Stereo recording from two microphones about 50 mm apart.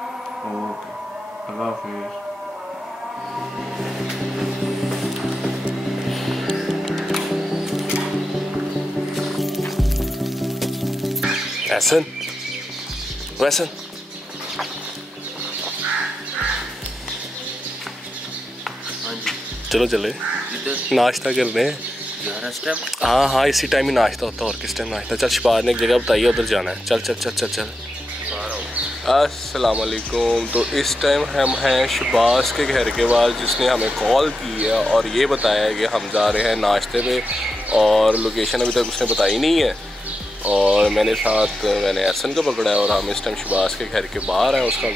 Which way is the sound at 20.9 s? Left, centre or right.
Centre.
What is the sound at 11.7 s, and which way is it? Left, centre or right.
Speech, centre.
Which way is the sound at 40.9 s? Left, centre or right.
Centre.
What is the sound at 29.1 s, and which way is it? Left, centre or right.
Speech, centre.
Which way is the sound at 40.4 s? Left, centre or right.
Right.